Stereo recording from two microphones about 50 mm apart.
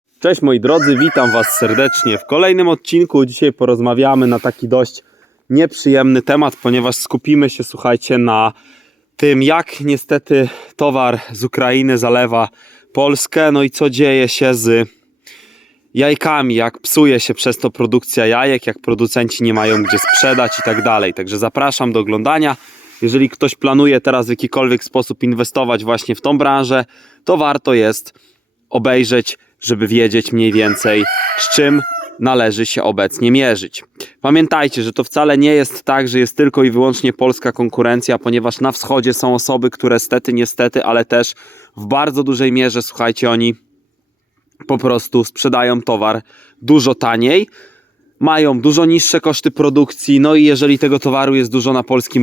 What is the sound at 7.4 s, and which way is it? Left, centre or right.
Speech, right.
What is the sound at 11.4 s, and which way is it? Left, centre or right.
Speech, left.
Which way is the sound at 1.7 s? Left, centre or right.
Left.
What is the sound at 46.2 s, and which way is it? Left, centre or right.
Speech, centre.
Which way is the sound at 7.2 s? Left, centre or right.
Right.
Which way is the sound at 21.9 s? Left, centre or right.
Centre.